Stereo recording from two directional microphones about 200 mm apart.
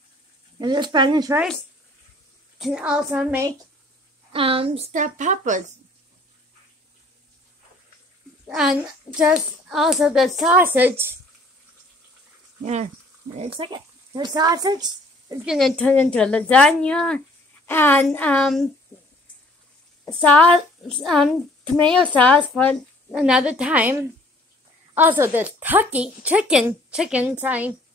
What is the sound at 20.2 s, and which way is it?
A woman's voice, 5° left (ahead or behind).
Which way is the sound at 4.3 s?
25° right (ahead or behind).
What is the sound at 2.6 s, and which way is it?
A child's voice, 5° right (ahead or behind).